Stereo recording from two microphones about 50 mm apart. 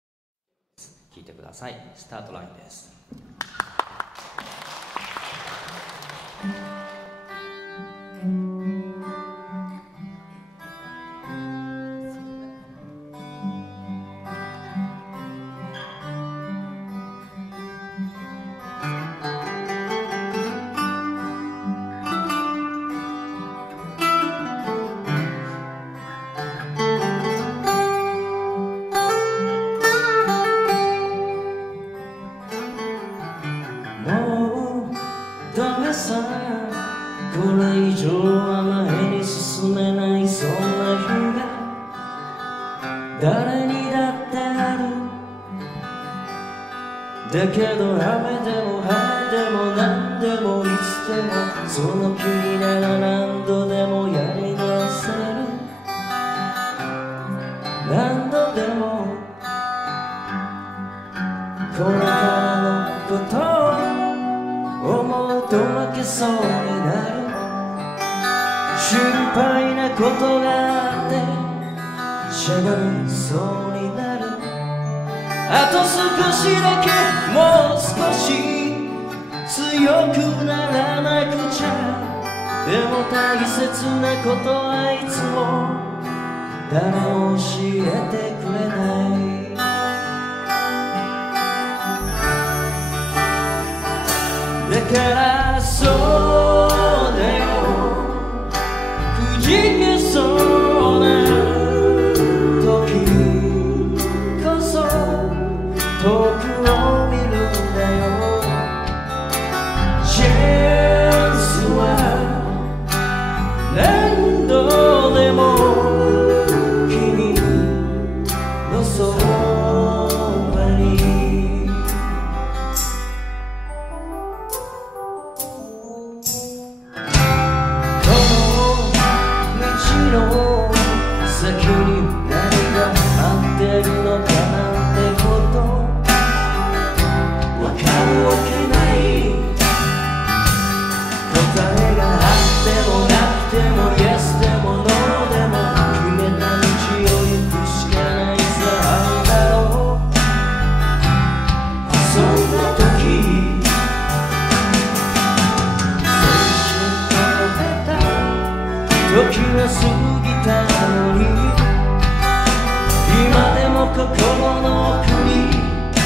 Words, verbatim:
聴いてください。スタートラインです。これ以上は前に進めない、そんな日が誰にだってある。だけど雨でも晴れでも何でもいつでもその気になら何度でもやり直せる。何度でもこれからのことを思うと負けそうになる。心配なことがあってしゃがみそうになる。あと少しだけ、もう少し強くならなくちゃ。でも大切なことはいつも誰も教えてくれない。だからそうだよ、くじけそうな時こそ遠くを見るんだよ。チャンスは何度でも君のそばに。先に何が待ってるのかなんてことわかるわけない。答えがあってもなくても Yes でも No でも決めた道を行くしかないさ。あるだろうそんな時、青春と出た時は過ぎたのに、今でも心の奥に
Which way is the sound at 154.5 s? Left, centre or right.
Centre.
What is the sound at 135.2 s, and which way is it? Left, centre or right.
Music, centre.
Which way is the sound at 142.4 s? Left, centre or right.
Centre.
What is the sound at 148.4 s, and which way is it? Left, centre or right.
Music, centre.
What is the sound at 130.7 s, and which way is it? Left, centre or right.
Music, centre.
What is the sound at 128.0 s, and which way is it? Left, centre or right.
Music, centre.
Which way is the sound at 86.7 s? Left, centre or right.
Centre.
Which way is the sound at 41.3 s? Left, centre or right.
Centre.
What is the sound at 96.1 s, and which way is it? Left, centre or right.
Music, centre.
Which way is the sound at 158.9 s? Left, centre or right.
Centre.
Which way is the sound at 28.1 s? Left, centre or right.
Centre.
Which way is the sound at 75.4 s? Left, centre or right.
Centre.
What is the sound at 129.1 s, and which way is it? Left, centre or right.
Music, centre.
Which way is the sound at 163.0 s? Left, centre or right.
Centre.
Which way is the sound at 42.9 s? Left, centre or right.
Centre.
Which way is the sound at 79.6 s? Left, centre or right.
Centre.